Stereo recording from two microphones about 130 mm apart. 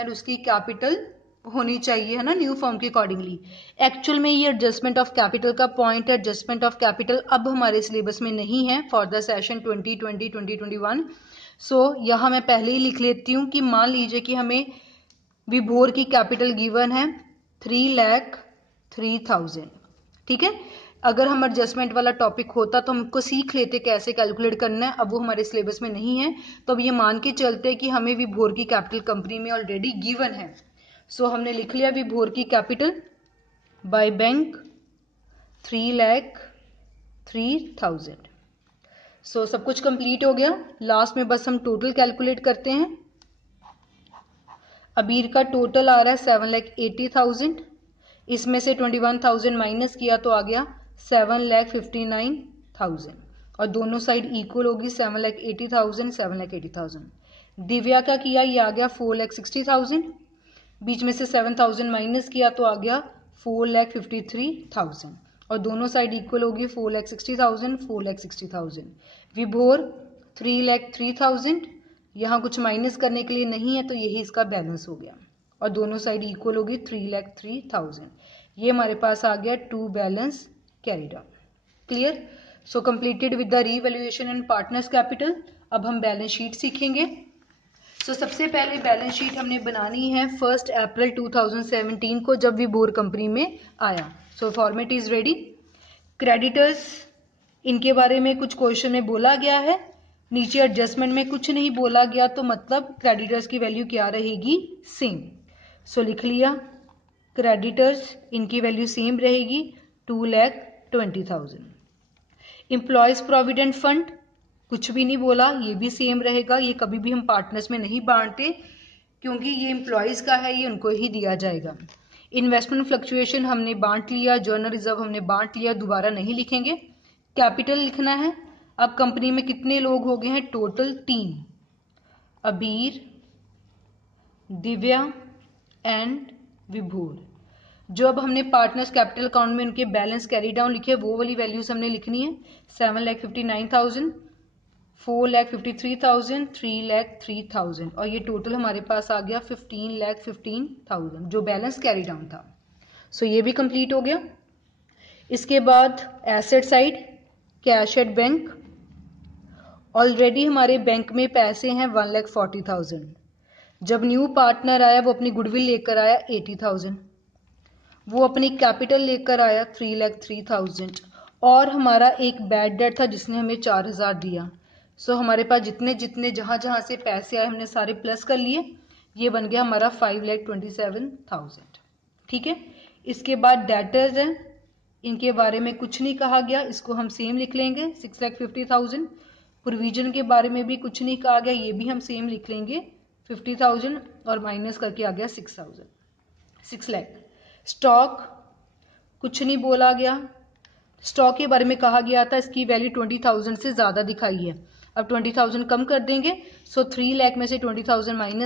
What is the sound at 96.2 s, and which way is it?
A woman's voice, 60° left (ahead or behind).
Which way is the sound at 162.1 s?
25° left (ahead or behind).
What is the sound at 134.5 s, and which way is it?
A woman's voice, 45° left (ahead or behind).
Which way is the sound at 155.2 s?
55° left (ahead or behind).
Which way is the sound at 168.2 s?
30° left (ahead or behind).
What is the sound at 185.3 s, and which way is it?
A woman's voice, 50° left (ahead or behind).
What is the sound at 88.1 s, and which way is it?
A woman's voice, 30° left (ahead or behind).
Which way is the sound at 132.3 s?
40° left (ahead or behind).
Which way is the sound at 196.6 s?
45° left (ahead or behind).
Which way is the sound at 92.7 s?
25° left (ahead or behind).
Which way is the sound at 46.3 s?
35° left (ahead or behind).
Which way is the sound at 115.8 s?
45° left (ahead or behind).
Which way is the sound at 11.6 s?
40° left (ahead or behind).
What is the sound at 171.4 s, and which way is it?
A woman's voice, 50° left (ahead or behind).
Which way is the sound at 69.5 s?
35° left (ahead or behind).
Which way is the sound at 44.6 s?
40° left (ahead or behind).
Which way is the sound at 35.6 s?
30° left (ahead or behind).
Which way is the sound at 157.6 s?
35° left (ahead or behind).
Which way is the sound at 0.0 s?
35° left (ahead or behind).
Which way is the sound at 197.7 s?
55° left (ahead or behind).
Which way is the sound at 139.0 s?
40° left (ahead or behind).